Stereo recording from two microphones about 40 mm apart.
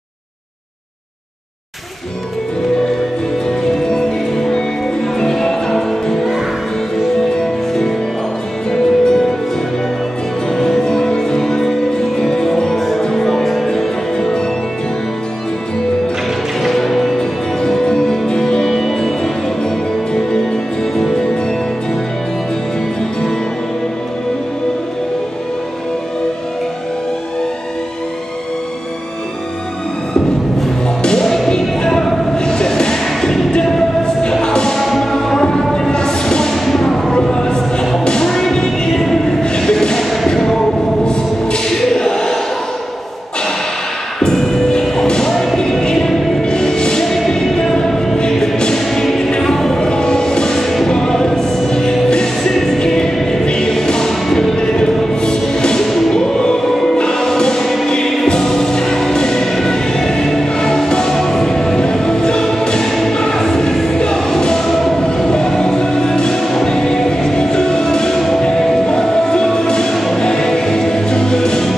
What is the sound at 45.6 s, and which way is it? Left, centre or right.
Music, centre.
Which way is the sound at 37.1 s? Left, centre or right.
Centre.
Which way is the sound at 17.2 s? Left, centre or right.
Centre.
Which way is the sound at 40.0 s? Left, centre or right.
Centre.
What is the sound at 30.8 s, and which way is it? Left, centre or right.
Music, centre.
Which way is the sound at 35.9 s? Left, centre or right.
Centre.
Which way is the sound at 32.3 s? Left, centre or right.
Centre.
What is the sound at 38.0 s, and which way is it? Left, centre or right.
Train, centre.